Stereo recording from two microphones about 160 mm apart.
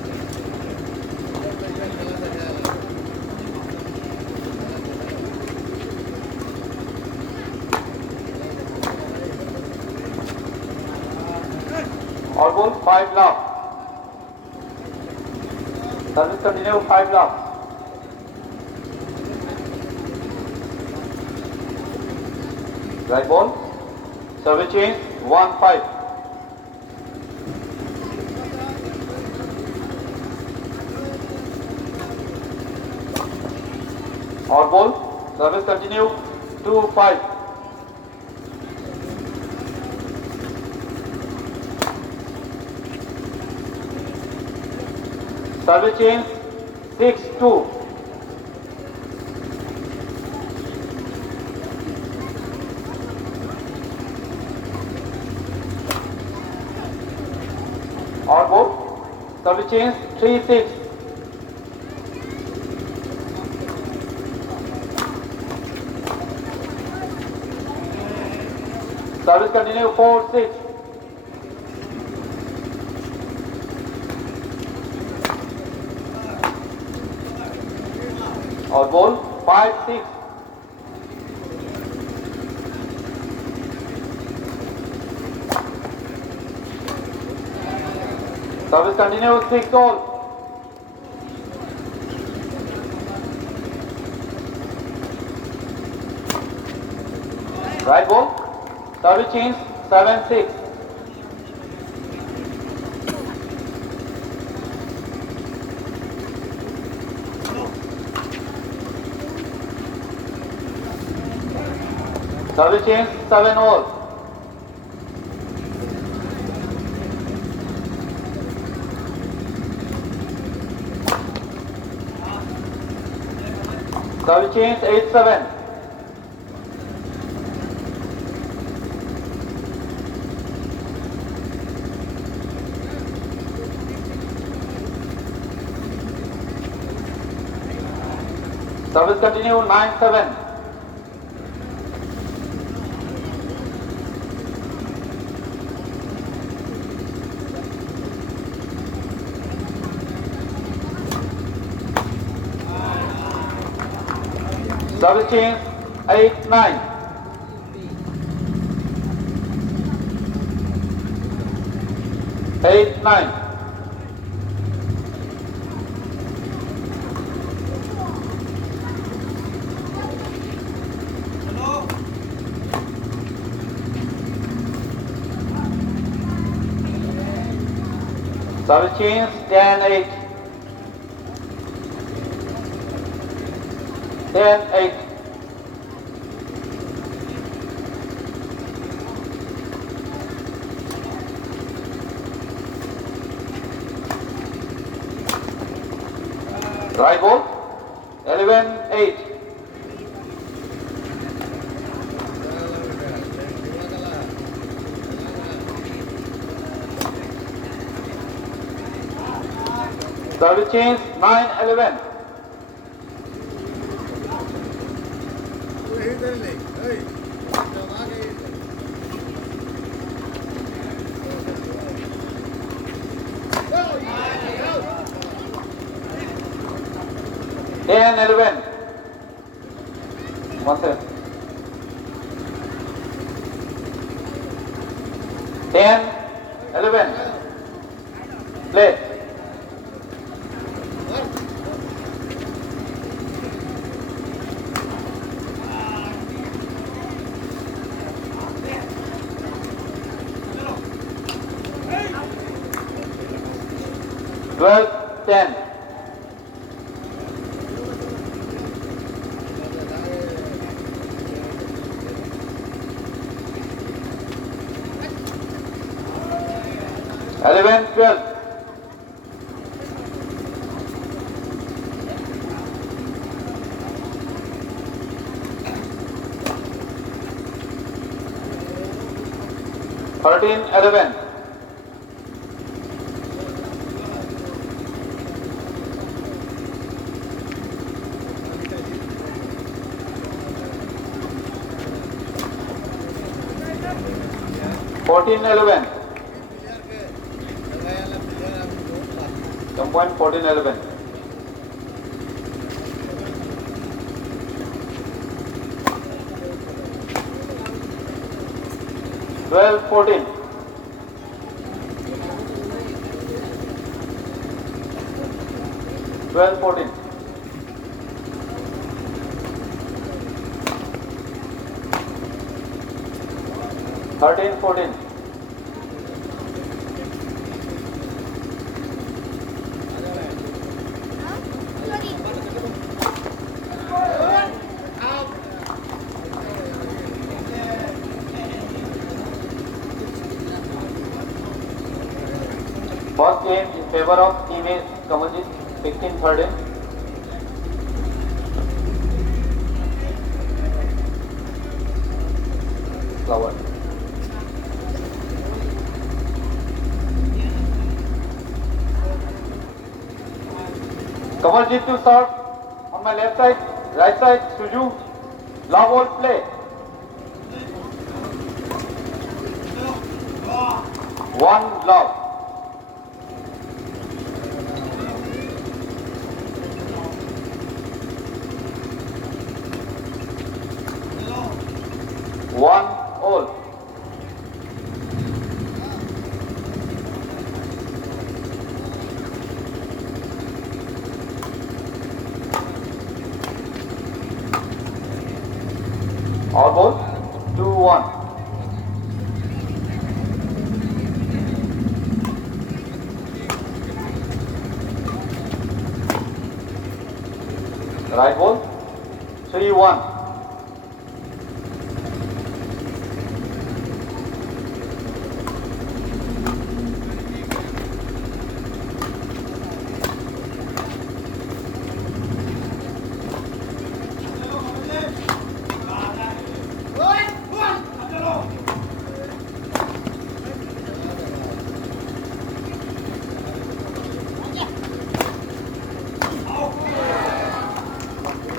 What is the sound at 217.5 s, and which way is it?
Vehicle, 20° right (ahead or behind).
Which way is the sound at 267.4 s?
40° left (ahead or behind).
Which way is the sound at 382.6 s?
40° left (ahead or behind).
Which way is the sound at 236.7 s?
40° left (ahead or behind).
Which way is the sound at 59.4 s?
40° left (ahead or behind).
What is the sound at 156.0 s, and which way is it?
Speech, 40° left (ahead or behind).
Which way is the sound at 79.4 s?
40° left (ahead or behind).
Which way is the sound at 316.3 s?
40° left (ahead or behind).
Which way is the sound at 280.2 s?
40° left (ahead or behind).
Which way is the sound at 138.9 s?
40° left (ahead or behind).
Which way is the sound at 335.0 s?
90° left.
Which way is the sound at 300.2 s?
40° left (ahead or behind).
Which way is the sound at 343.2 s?
40° left (ahead or behind).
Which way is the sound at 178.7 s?
40° left (ahead or behind).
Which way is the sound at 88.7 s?
40° left (ahead or behind).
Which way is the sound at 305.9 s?
10° left (ahead or behind).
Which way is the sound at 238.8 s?
40° left (ahead or behind).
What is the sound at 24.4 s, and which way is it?
Speech, 40° left (ahead or behind).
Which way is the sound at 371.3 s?
40° left (ahead or behind).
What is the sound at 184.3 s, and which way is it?
Vehicle, 40° left (ahead or behind).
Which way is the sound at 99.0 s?
40° left (ahead or behind).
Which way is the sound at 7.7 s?
10° left (ahead or behind).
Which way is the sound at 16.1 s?
40° left (ahead or behind).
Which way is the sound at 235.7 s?
40° left (ahead or behind).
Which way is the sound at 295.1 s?
40° left (ahead or behind).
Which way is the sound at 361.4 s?
40° left (ahead or behind).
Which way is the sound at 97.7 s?
45° left (ahead or behind).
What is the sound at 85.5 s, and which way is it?
Vehicle, 15° right (ahead or behind).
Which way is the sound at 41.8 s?
15° left (ahead or behind).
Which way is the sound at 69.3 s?
40° left (ahead or behind).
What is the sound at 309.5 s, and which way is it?
Speech, 40° left (ahead or behind).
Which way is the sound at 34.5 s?
40° left (ahead or behind).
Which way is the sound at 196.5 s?
40° left (ahead or behind).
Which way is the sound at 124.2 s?
40° left (ahead or behind).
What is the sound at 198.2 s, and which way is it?
Music, 40° left (ahead or behind).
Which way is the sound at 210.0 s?
40° left (ahead or behind).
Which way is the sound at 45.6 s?
35° left (ahead or behind).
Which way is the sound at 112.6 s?
40° left (ahead or behind).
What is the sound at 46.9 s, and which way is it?
Speech, 40° left (ahead or behind).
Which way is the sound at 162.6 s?
40° left (ahead or behind).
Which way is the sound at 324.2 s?
40° left (ahead or behind).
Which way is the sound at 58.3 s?
35° left (ahead or behind).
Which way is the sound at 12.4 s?
40° left (ahead or behind).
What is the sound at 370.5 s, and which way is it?
Jackhammer, 45° left (ahead or behind).